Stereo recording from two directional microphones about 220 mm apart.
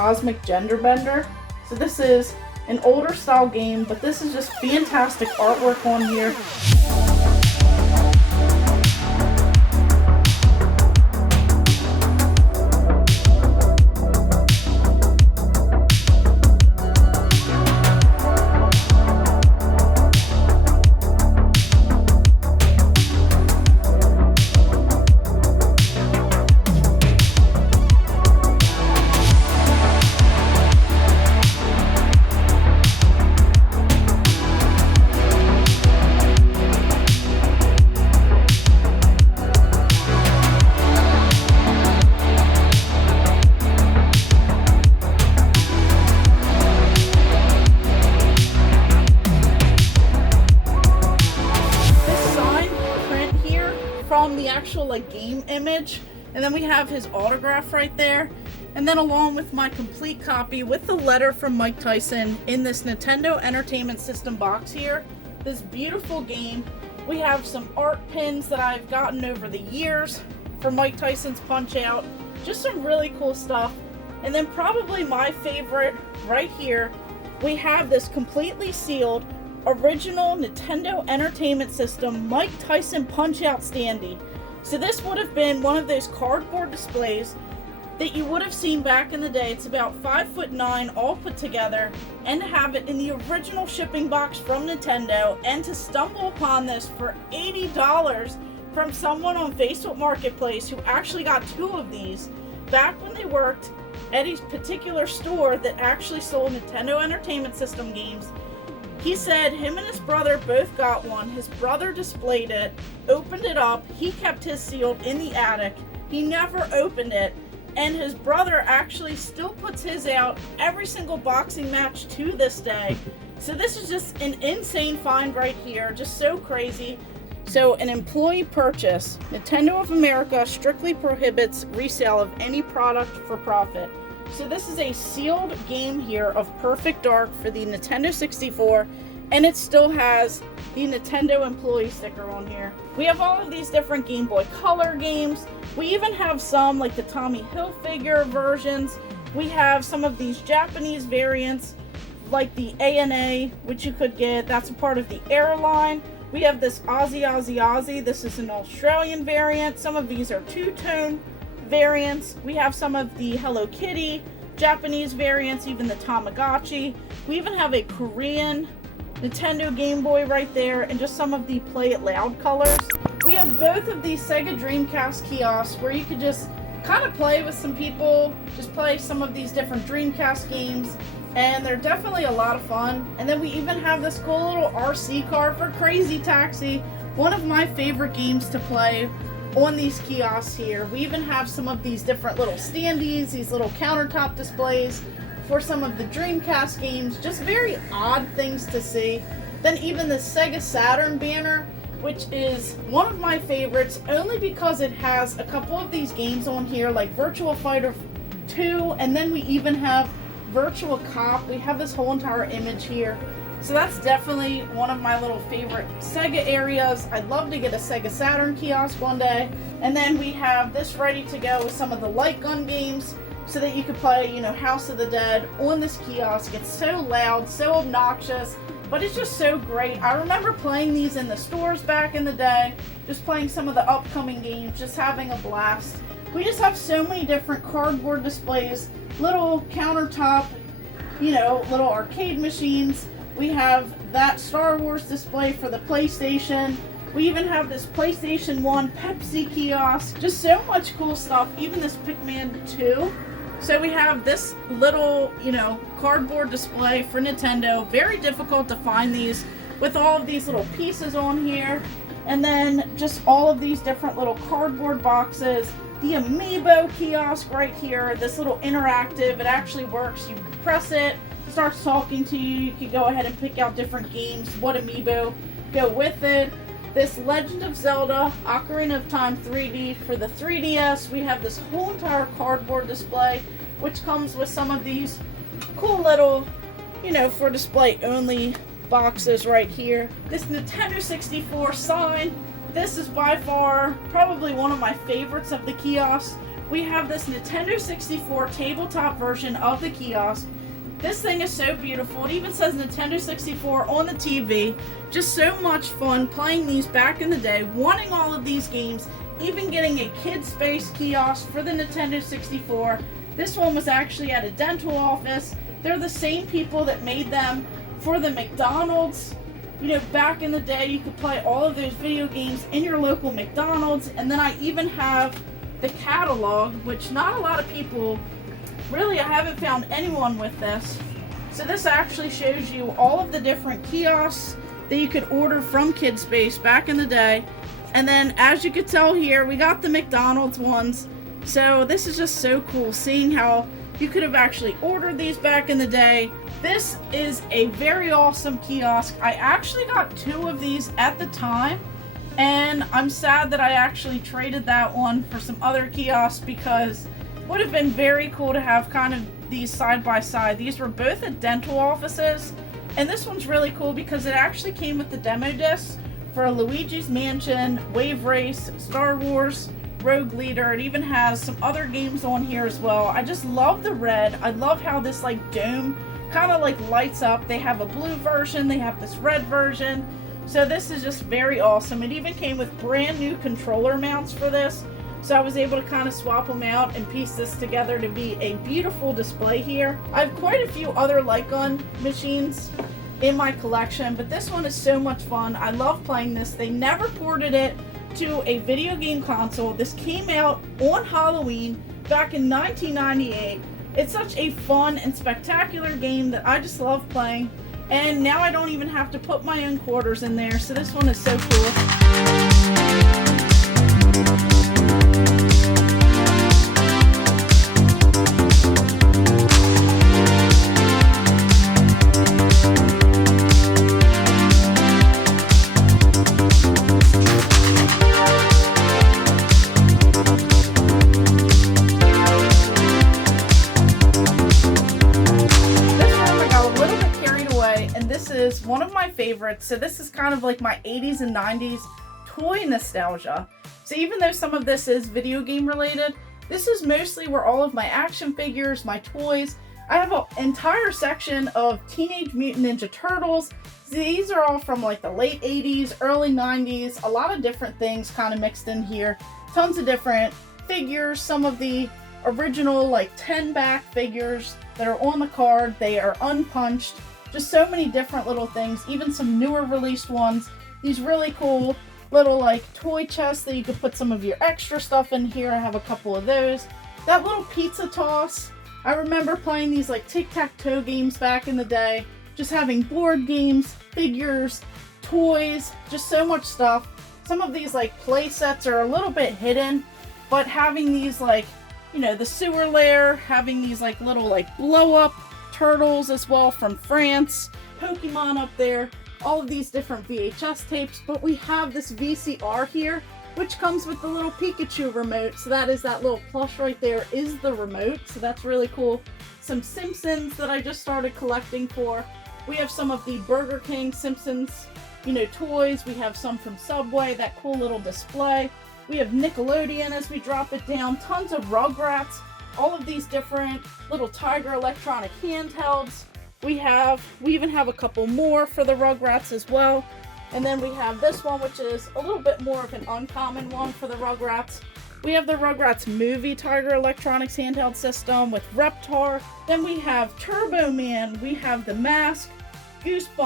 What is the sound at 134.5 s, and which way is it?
A woman's voice, 20° right (ahead or behind).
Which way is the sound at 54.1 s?
25° right (ahead or behind).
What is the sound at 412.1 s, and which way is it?
Music, centre (ahead or behind).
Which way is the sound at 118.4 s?
30° right (ahead or behind).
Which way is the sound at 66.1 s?
Centre (ahead or behind).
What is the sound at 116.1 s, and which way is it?
A woman's voice, 30° right (ahead or behind).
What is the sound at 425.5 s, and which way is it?
Music, centre (ahead or behind).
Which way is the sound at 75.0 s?
30° right (ahead or behind).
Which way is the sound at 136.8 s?
45° right (ahead or behind).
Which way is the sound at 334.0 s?
45° right (ahead or behind).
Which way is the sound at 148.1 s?
Centre (ahead or behind).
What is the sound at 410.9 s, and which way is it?
Speech, centre (ahead or behind).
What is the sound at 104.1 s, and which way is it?
A woman's voice, 30° right (ahead or behind).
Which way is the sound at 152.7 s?
30° right (ahead or behind).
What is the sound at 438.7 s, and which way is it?
A woman's voice, 5° left (ahead or behind).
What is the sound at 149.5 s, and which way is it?
A woman's voice, 30° right (ahead or behind).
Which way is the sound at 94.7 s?
30° right (ahead or behind).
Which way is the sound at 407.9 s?
30° right (ahead or behind).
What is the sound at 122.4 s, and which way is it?
A woman's voice, 25° right (ahead or behind).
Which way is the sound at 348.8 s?
Centre (ahead or behind).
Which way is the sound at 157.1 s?
35° right (ahead or behind).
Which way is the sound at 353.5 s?
Centre (ahead or behind).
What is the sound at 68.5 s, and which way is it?
A woman's voice, 25° right (ahead or behind).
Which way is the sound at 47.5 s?
Centre (ahead or behind).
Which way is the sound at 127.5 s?
50° right (ahead or behind).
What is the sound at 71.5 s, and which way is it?
A woman's voice, 35° right (ahead or behind).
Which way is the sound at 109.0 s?
30° right (ahead or behind).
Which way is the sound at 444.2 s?
5° left (ahead or behind).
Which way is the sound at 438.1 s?
10° left (ahead or behind).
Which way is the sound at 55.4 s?
35° right (ahead or behind).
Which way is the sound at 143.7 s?
25° right (ahead or behind).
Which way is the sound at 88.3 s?
20° right (ahead or behind).